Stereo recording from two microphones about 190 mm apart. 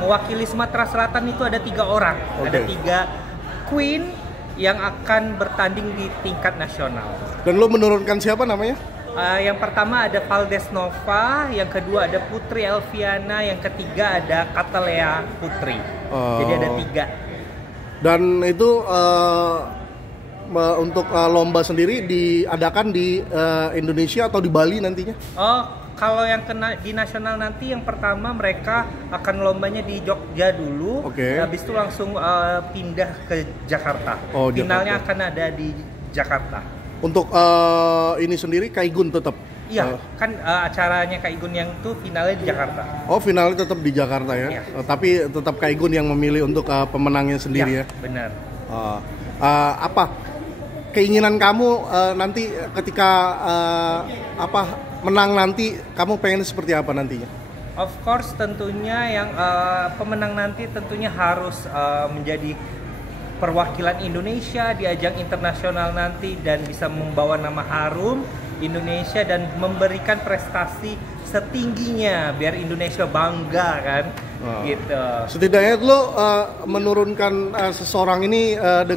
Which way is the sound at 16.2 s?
Centre (ahead or behind).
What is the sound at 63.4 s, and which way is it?
Speech, 5° right (ahead or behind).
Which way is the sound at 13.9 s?
5° right (ahead or behind).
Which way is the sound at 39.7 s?
5° right (ahead or behind).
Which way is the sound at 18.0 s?
5° left (ahead or behind).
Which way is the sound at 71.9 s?
5° right (ahead or behind).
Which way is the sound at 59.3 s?
5° right (ahead or behind).